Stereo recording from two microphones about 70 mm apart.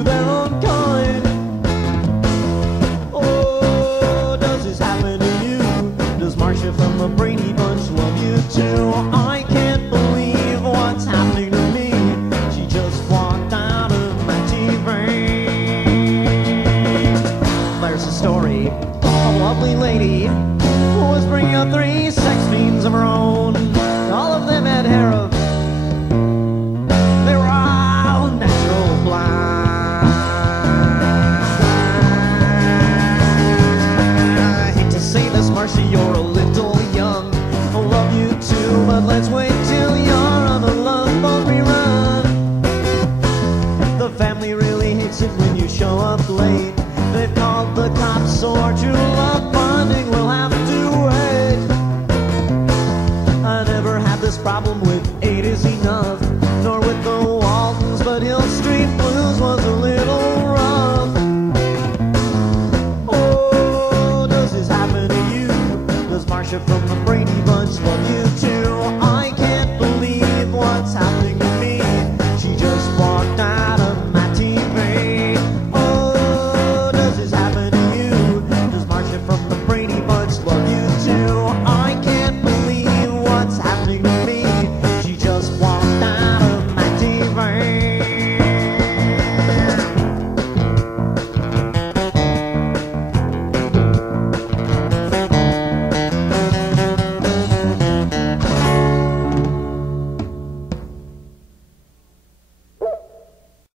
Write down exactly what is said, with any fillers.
Valentine. Oh, does this happen to you? Does Marcia from the Brady Bunch love you too? I can't believe what's happening to me. She just walked out of my T V. There's a story of a lovely lady who was bringing up three sex fiends of her own. All of them had hair of, they were all natural blonde. I hate to say this, Marcia, you're a little young. I love you too, but let's wait till you're on the Love Boat rerun. The family really hates it when you show up late. They've called the cops, so our true love bonding will have to wait. I never had this problem with Eight Is Enough, nor with the Waltons, but Hill Street Blues was a little rough. Oh, does this happen to you? Does Marcia from the Brady Bunch love you too? I can't believe what's happening to me. She just walked out of my T V. Oh, does this happen to you? Does Marcia from the Brady Bunch love you too? I can't believe what's happening to me. She just walked out of my T V.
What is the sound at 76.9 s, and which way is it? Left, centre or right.
Music, left.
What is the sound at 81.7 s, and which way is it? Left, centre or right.
Music, left.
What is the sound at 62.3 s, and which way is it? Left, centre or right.
Music, left.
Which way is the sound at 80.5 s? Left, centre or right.
Left.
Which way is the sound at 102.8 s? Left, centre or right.
Left.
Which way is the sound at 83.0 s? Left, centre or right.
Left.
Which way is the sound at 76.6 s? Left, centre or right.
Left.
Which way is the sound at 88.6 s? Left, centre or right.
Left.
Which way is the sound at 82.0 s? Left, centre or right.
Left.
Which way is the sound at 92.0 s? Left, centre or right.
Left.